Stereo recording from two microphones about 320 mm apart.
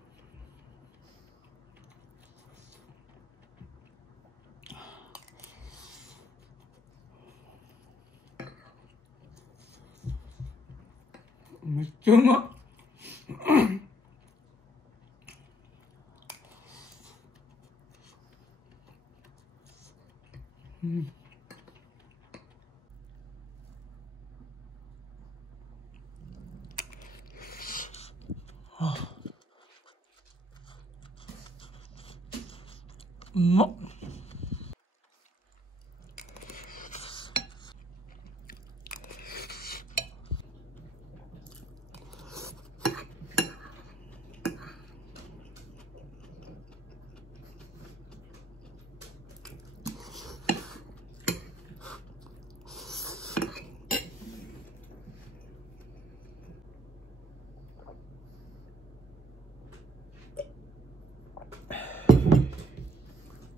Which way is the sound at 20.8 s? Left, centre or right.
Centre.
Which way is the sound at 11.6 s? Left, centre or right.
Centre.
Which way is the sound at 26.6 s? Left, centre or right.
Left.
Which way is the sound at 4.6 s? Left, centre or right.
Centre.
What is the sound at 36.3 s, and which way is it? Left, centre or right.
Cutlery, left.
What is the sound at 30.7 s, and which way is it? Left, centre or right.
Biting, centre.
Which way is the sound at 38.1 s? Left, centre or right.
Left.